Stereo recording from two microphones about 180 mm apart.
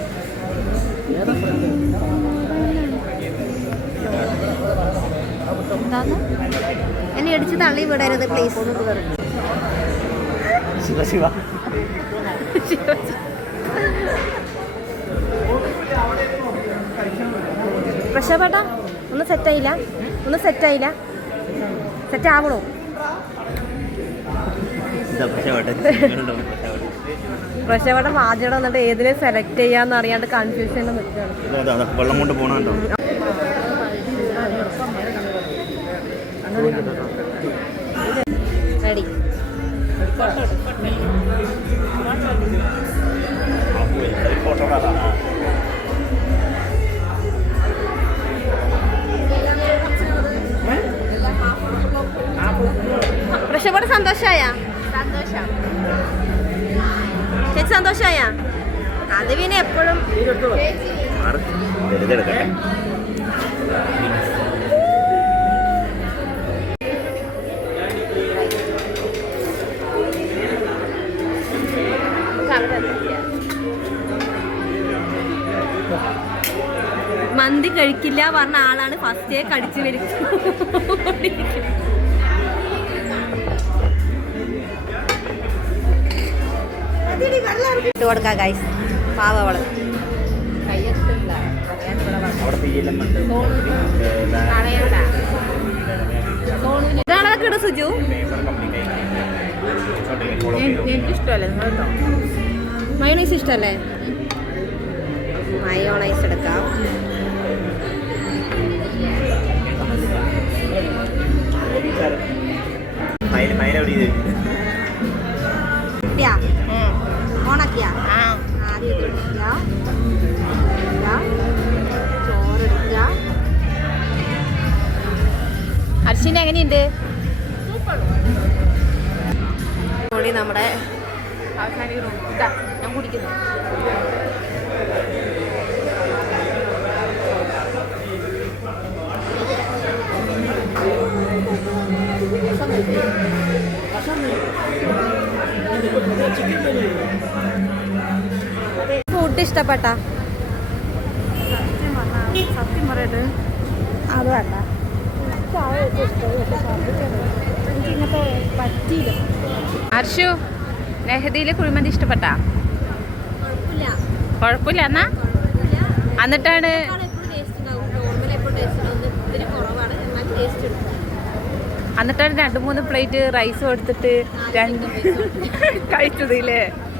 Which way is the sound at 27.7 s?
10° right (ahead or behind).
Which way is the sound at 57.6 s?
Centre (ahead or behind).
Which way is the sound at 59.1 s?
5° left (ahead or behind).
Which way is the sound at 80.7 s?
5° left (ahead or behind).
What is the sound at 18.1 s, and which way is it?
A woman's voice, 15° right (ahead or behind).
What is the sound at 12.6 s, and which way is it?
Speech, 5° right (ahead or behind).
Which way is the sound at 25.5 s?
15° right (ahead or behind).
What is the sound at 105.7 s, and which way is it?
Speech, 20° right (ahead or behind).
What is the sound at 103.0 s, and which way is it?
Speech, 30° right (ahead or behind).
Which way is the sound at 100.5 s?
10° right (ahead or behind).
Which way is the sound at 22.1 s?
10° right (ahead or behind).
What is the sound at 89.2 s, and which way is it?
Speech, 5° left (ahead or behind).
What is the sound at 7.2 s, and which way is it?
A woman's voice, 10° left (ahead or behind).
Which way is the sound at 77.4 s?
10° left (ahead or behind).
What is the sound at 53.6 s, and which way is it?
Chatter, 5° left (ahead or behind).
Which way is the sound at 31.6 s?
20° right (ahead or behind).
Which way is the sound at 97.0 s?
5° right (ahead or behind).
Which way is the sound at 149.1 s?
10° right (ahead or behind).